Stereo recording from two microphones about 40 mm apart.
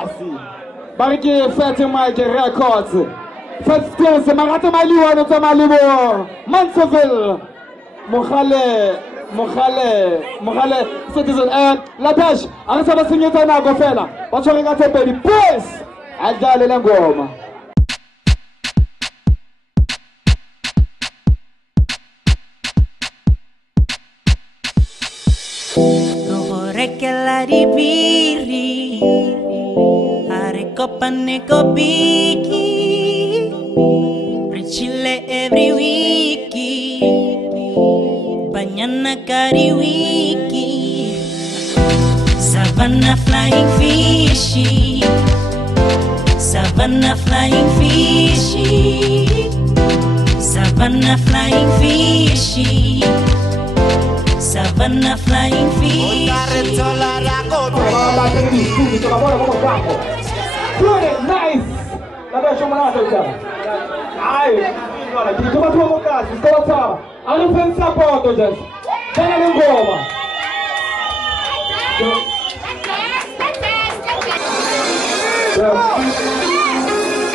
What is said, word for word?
Bariki Fete Mike Records. Fete se Marata Maliwa no Tamalibo. Manseville. Mokhale, Mokhale, Mokhale. Citizen and la pêche. Arrêtez de signer ta nago fela. Watch your ringate baby. Boys. Adale Langoma. Rekelari biri, are kopane kopiki, richile every wiki, banyana kari wiki, savannah flying fishy, savannah flying fishy, savannah flying fishy. Savannah flying fish. Good, nice. La belle chocolate. Aïe. Tu vas trouver mon cas. C'est comme ça. On nous fait ça pour toi, Jess. Viens à l'engouement.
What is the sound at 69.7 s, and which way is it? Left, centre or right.
Speech, centre.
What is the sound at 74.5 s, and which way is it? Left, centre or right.
Music, centre.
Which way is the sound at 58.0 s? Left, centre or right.
Centre.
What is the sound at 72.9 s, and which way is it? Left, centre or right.
Children playing, centre.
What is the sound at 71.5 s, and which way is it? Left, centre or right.
Run, centre.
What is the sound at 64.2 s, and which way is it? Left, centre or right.
A man's voice, centre.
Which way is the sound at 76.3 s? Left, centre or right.
Centre.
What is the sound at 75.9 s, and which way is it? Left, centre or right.
Music, centre.